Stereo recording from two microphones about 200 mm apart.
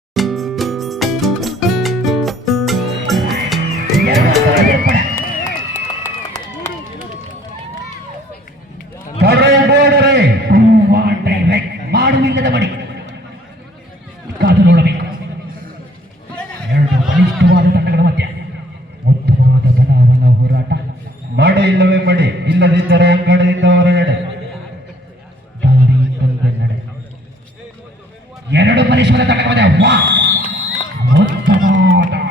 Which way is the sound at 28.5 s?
60° right (ahead or behind).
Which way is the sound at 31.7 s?
65° right (ahead or behind).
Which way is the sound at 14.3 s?
55° right (ahead or behind).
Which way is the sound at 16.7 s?
50° right (ahead or behind).